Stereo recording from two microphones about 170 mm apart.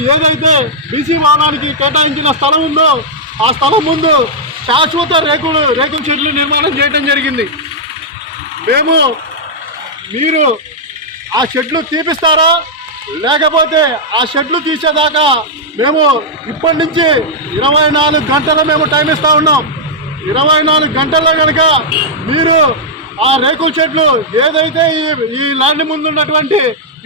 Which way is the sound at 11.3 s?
25° right (ahead or behind).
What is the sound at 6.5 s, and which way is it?
A man's voice, 85° right.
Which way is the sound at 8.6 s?
75° right (ahead or behind).